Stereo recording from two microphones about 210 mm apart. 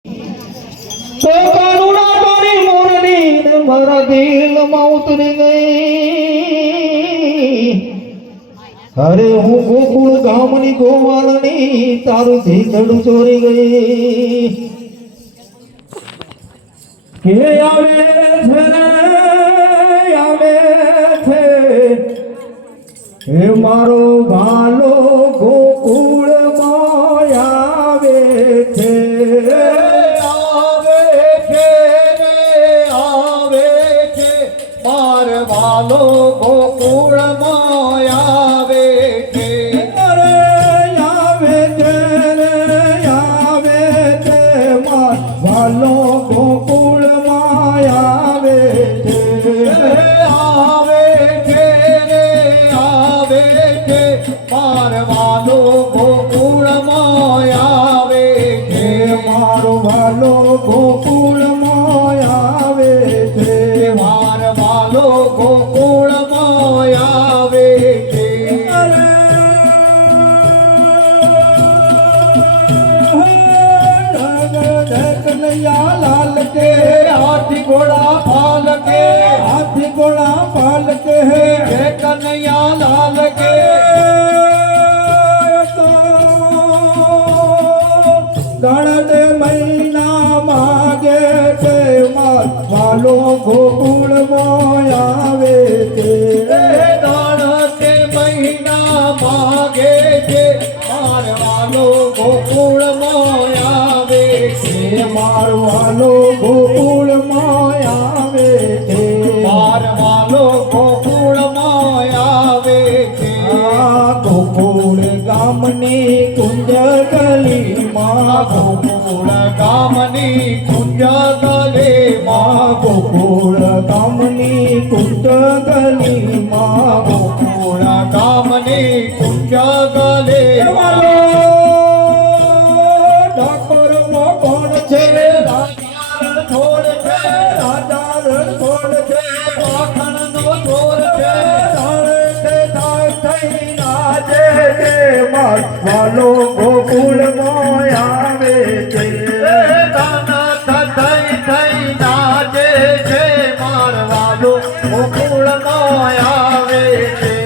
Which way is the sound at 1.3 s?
55° right (ahead or behind).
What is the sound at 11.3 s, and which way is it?
Music, 55° right (ahead or behind).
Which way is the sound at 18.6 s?
60° right (ahead or behind).